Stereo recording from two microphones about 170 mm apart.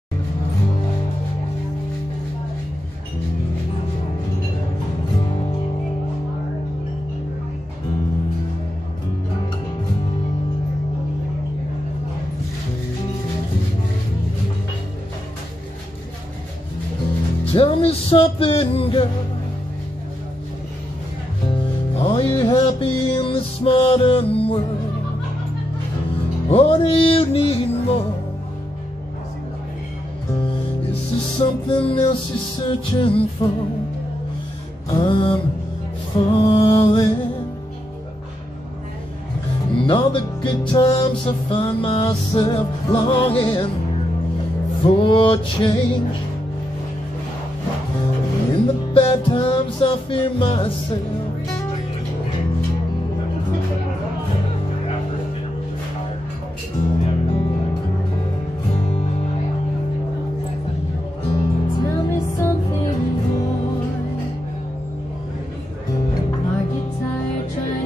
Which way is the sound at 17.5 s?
35° left (ahead or behind).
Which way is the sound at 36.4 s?
30° left (ahead or behind).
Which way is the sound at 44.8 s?
30° left (ahead or behind).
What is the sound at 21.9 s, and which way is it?
Music, 30° left (ahead or behind).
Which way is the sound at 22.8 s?
30° left (ahead or behind).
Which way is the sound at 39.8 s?
30° left (ahead or behind).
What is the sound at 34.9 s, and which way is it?
Music, 30° left (ahead or behind).